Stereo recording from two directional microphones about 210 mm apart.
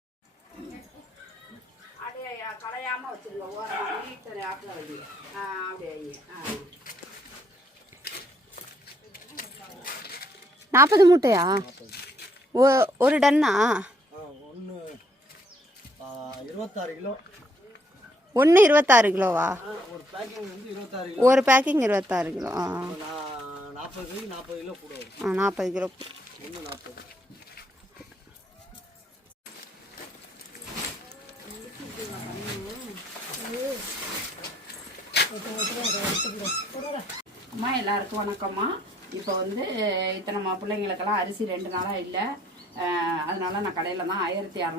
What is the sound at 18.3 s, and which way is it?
A woman's voice, 10° right (ahead or behind).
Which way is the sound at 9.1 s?
40° left (ahead or behind).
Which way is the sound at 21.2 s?
5° right (ahead or behind).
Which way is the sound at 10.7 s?
15° right (ahead or behind).